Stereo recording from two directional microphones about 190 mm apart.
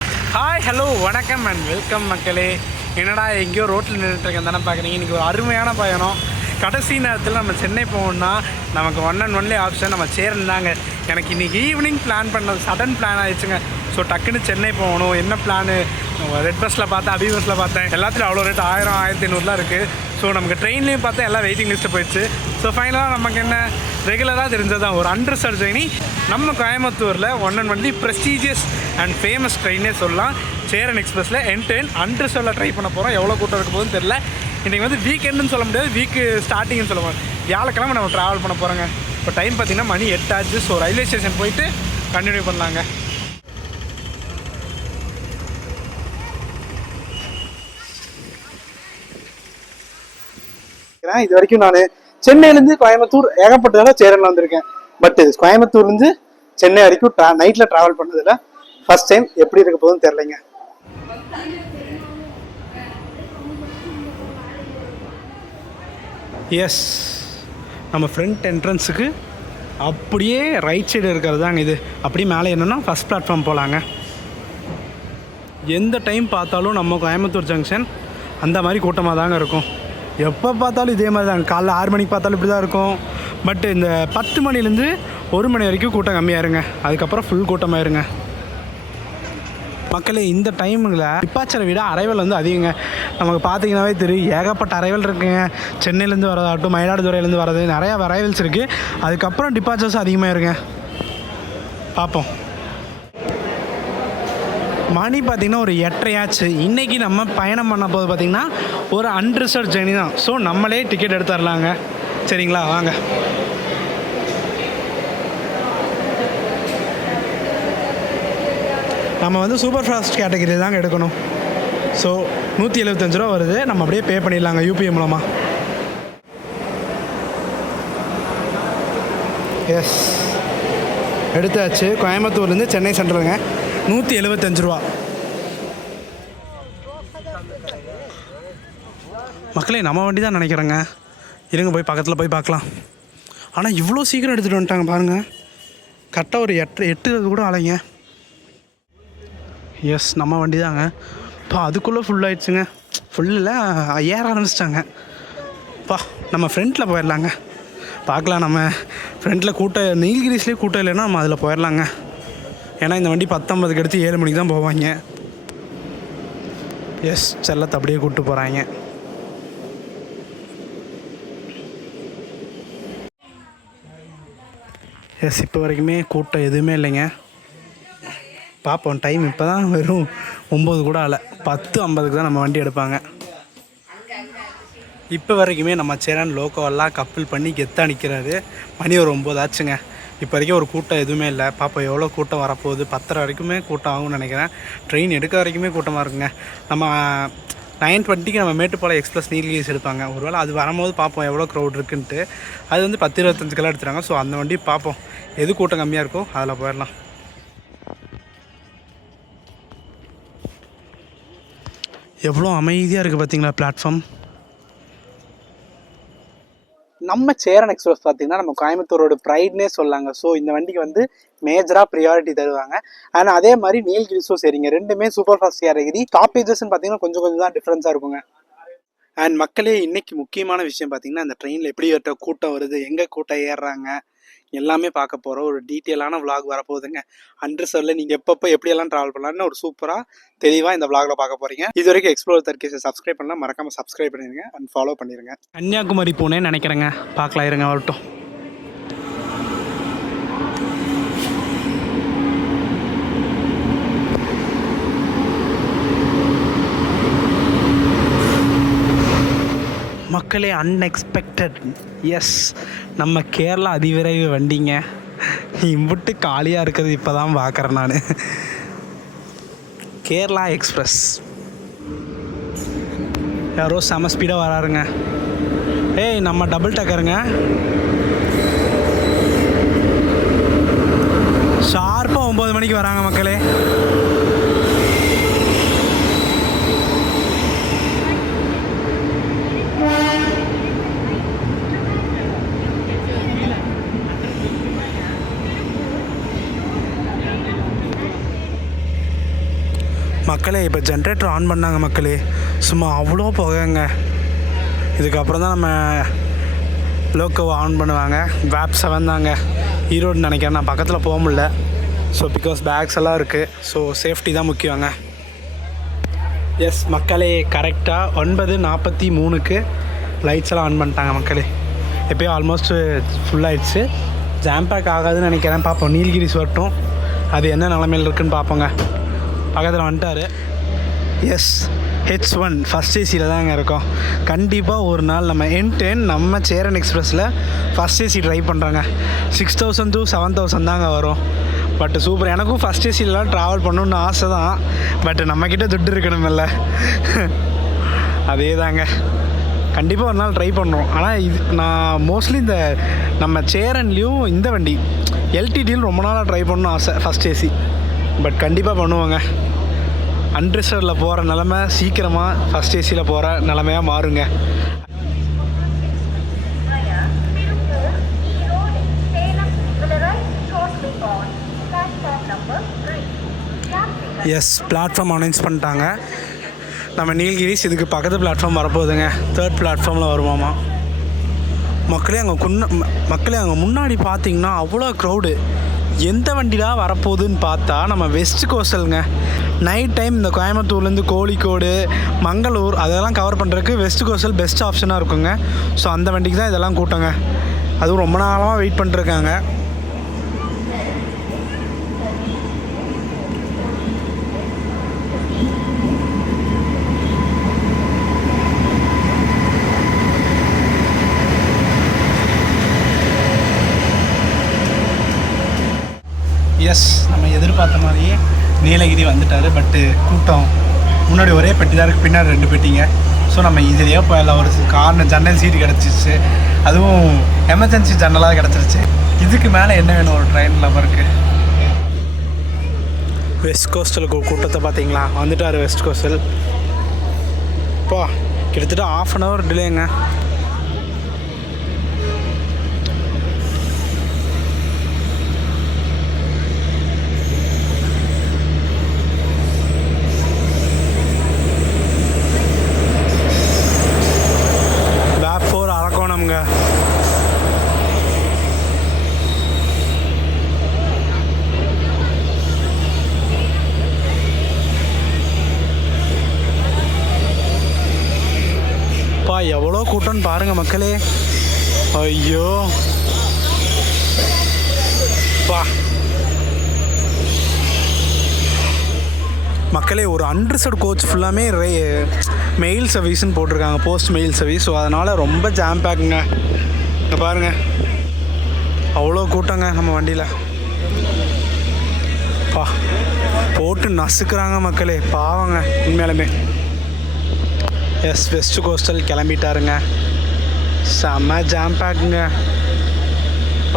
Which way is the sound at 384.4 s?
10° left (ahead or behind).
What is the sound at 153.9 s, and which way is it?
Speech, 10° left (ahead or behind).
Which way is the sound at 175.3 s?
45° left (ahead or behind).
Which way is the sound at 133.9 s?
10° left (ahead or behind).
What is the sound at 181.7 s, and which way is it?
Speech, 20° left (ahead or behind).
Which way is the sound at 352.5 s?
5° right (ahead or behind).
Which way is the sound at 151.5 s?
5° left (ahead or behind).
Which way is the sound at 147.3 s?
25° left (ahead or behind).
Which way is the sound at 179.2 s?
30° left (ahead or behind).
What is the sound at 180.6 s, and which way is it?
A man's voice, 50° left (ahead or behind).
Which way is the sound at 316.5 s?
30° right (ahead or behind).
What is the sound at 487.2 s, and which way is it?
Speech, centre (ahead or behind).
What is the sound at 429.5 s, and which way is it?
Speech, centre (ahead or behind).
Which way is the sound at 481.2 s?
20° left (ahead or behind).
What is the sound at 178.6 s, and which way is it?
Speech, 5° left (ahead or behind).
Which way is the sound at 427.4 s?
Centre (ahead or behind).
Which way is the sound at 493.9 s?
35° left (ahead or behind).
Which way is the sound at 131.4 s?
5° right (ahead or behind).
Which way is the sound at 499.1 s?
20° left (ahead or behind).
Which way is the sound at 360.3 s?
5° left (ahead or behind).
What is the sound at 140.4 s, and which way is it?
Speech, 25° left (ahead or behind).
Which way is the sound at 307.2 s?
15° left (ahead or behind).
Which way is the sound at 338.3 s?
30° left (ahead or behind).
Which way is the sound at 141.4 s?
10° left (ahead or behind).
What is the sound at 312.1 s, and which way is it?
Speech, 35° right (ahead or behind).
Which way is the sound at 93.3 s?
15° right (ahead or behind).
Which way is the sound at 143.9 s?
10° left (ahead or behind).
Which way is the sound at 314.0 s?
10° left (ahead or behind).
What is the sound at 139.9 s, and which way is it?
Speech, 35° left (ahead or behind).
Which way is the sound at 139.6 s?
15° left (ahead or behind).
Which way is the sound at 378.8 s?
10° right (ahead or behind).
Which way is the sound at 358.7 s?
Centre (ahead or behind).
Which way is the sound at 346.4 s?
10° right (ahead or behind).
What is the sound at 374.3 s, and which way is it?
Speech, 30° left (ahead or behind).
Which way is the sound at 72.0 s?
Centre (ahead or behind).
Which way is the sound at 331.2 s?
15° left (ahead or behind).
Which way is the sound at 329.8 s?
20° left (ahead or behind).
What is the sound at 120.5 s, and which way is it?
Speech, 15° left (ahead or behind).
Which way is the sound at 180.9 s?
35° left (ahead or behind).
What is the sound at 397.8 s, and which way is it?
A man's voice, 15° right (ahead or behind).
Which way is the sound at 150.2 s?
35° left (ahead or behind).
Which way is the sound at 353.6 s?
30° left (ahead or behind).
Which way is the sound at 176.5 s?
25° left (ahead or behind).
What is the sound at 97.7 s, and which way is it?
Speech, 15° left (ahead or behind).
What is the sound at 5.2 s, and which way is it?
Speech, centre (ahead or behind).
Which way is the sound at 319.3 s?
10° right (ahead or behind).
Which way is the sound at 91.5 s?
10° left (ahead or behind).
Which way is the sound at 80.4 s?
20° right (ahead or behind).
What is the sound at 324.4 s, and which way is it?
A man's voice, 30° right (ahead or behind).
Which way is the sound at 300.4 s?
35° left (ahead or behind).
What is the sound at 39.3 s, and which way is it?
Speech, centre (ahead or behind).